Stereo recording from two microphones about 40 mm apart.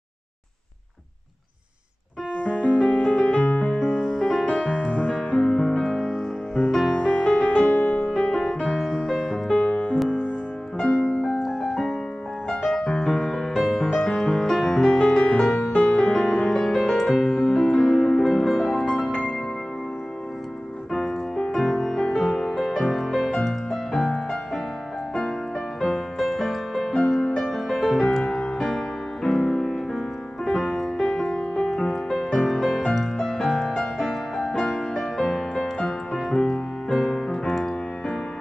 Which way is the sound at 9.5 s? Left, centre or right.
Centre.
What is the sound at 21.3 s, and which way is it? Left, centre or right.
Music, centre.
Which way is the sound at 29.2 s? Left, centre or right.
Centre.